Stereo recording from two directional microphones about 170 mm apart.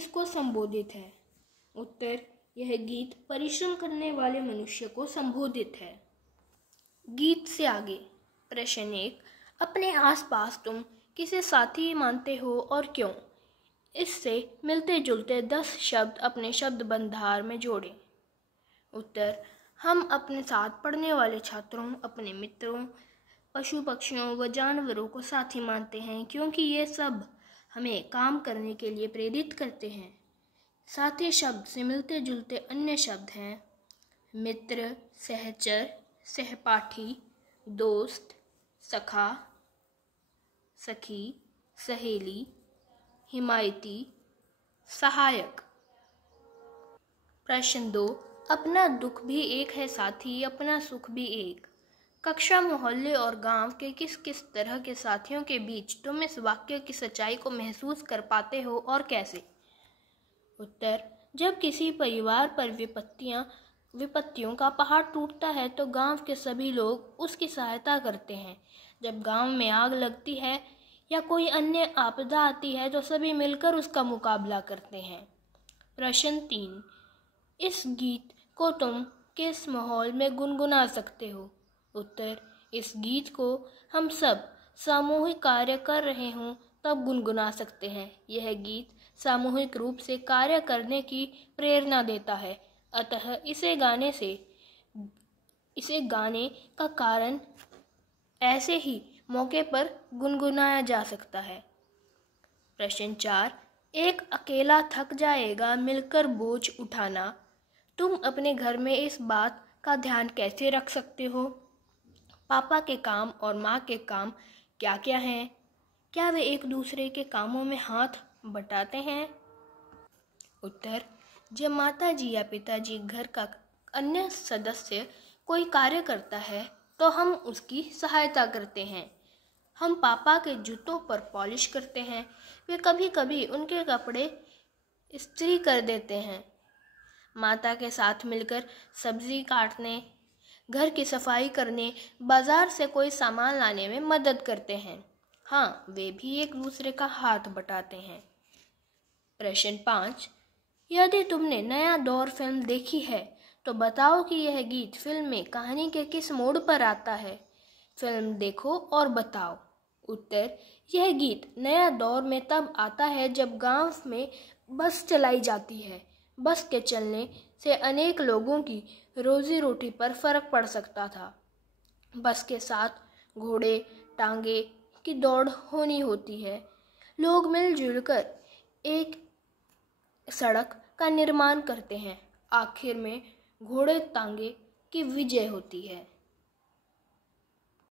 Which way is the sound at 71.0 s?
30° left (ahead or behind).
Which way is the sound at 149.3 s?
30° left (ahead or behind).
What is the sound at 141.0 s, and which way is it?
A woman's voice, 30° left (ahead or behind).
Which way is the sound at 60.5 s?
40° left (ahead or behind).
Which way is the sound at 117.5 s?
40° left (ahead or behind).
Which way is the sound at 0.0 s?
45° left (ahead or behind).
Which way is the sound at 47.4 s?
30° left (ahead or behind).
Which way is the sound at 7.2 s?
30° left (ahead or behind).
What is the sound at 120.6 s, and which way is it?
A woman's voice, 35° left (ahead or behind).